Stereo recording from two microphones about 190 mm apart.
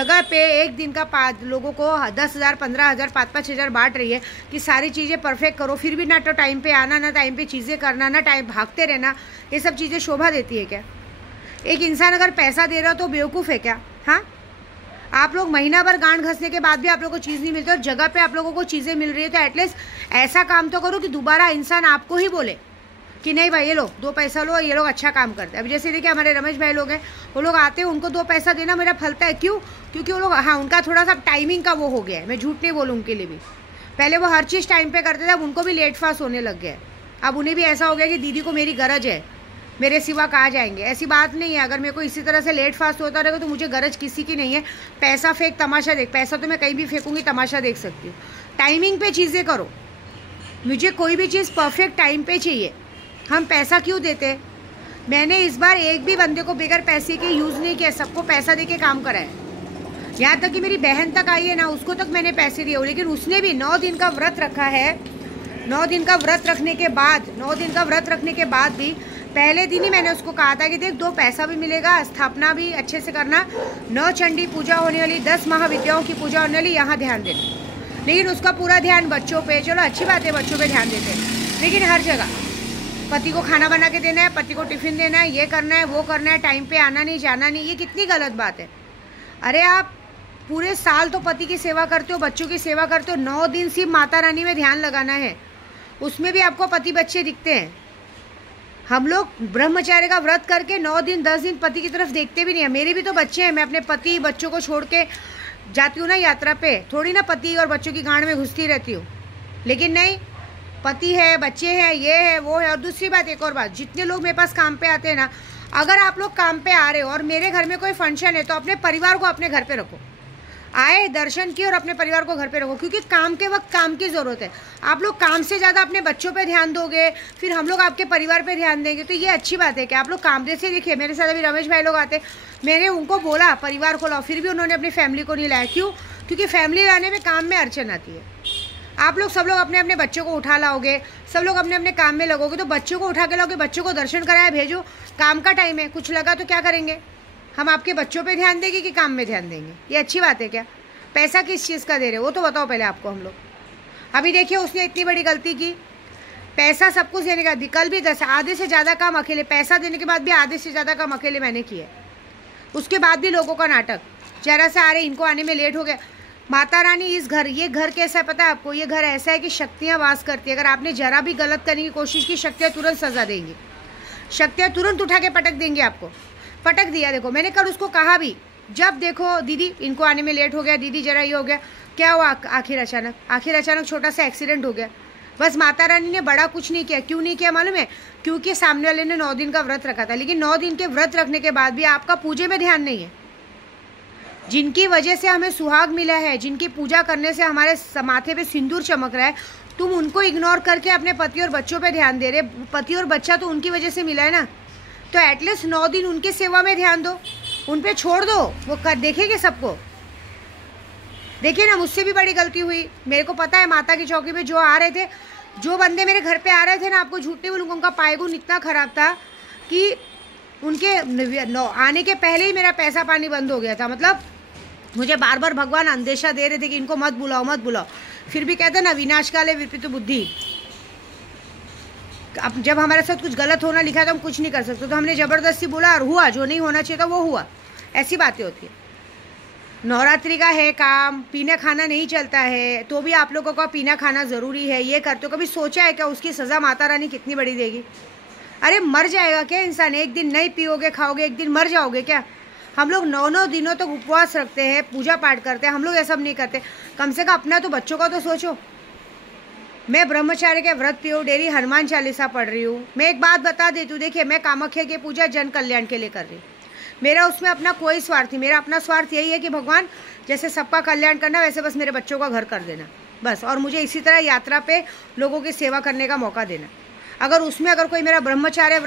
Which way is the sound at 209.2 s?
20° left (ahead or behind).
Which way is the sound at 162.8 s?
20° left (ahead or behind).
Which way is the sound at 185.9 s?
20° left (ahead or behind).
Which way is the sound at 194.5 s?
25° left (ahead or behind).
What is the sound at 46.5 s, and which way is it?
A woman's voice, 20° left (ahead or behind).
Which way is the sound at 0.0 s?
20° left (ahead or behind).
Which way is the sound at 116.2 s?
20° left (ahead or behind).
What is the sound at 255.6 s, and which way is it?
A woman's voice, 20° left (ahead or behind).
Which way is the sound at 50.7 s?
20° left (ahead or behind).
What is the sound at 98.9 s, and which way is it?
A woman's voice, 20° left (ahead or behind).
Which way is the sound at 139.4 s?
20° left (ahead or behind).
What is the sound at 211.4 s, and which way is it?
A woman's voice, 15° left (ahead or behind).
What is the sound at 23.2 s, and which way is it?
Speech, 20° left (ahead or behind).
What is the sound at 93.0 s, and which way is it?
A woman's voice, 20° left (ahead or behind).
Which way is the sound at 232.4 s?
20° left (ahead or behind).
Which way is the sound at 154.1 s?
20° left (ahead or behind).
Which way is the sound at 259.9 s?
20° left (ahead or behind).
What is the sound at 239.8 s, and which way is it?
A woman's voice, 20° left (ahead or behind).